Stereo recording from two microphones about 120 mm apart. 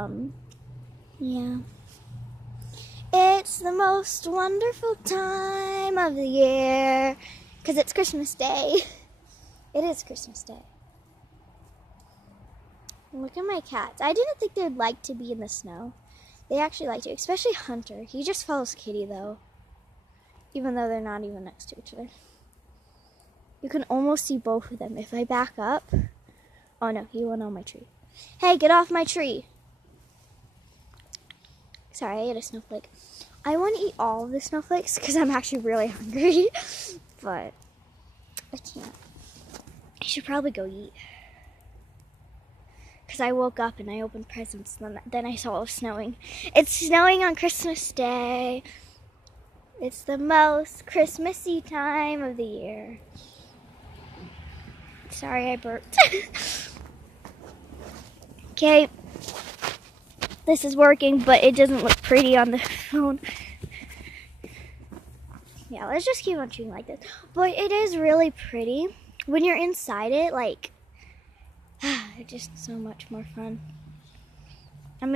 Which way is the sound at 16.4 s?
15° right (ahead or behind).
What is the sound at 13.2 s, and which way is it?
Speech, 25° right (ahead or behind).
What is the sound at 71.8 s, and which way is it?
A woman's voice, centre (ahead or behind).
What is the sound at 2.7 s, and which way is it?
Female singing, 15° right (ahead or behind).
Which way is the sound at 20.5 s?
15° right (ahead or behind).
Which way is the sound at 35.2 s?
5° left (ahead or behind).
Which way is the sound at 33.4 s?
5° right (ahead or behind).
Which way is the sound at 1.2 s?
25° right (ahead or behind).